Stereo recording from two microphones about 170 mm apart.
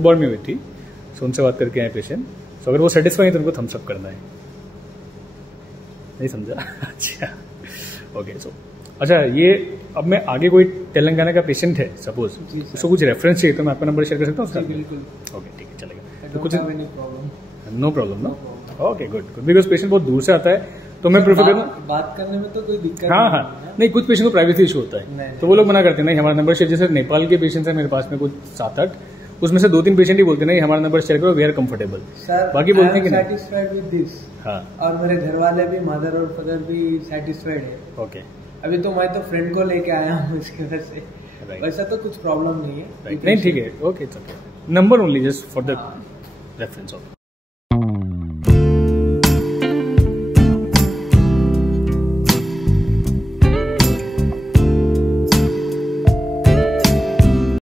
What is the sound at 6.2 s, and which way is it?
A man's voice, 15° right (ahead or behind).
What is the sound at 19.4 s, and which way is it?
A man's voice, 15° right (ahead or behind).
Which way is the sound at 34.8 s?
55° right (ahead or behind).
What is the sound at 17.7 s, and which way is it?
A man's voice, 20° right (ahead or behind).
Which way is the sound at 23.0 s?
15° right (ahead or behind).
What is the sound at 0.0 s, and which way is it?
A man's voice, 5° right (ahead or behind).